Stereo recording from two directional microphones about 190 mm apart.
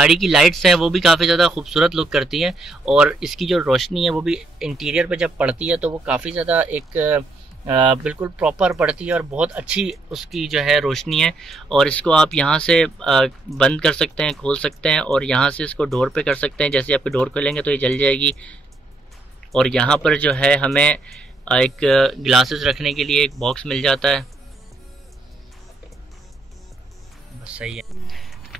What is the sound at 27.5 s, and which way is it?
Music, centre (ahead or behind).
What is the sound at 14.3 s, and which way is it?
Speech, 5° left (ahead or behind).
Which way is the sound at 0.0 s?
Centre (ahead or behind).